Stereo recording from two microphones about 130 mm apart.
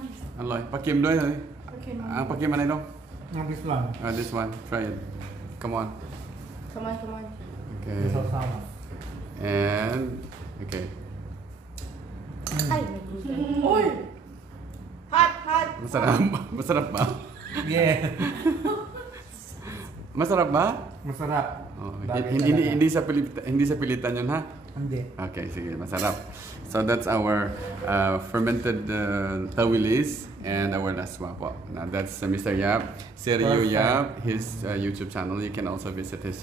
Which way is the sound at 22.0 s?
20° right (ahead or behind).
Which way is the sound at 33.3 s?
35° right (ahead or behind).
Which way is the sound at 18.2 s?
20° right (ahead or behind).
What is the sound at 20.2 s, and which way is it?
Speech, 20° right (ahead or behind).